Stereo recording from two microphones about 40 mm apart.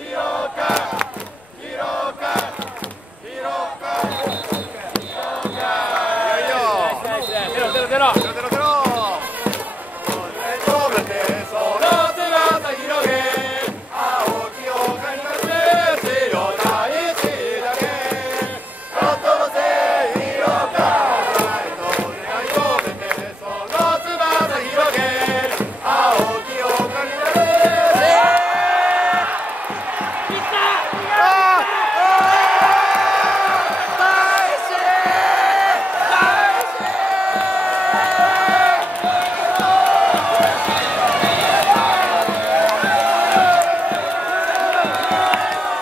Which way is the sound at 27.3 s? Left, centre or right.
Right.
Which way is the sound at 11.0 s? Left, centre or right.
Right.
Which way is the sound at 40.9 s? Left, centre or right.
Right.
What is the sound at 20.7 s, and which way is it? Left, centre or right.
Battle cry, right.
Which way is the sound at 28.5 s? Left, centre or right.
Right.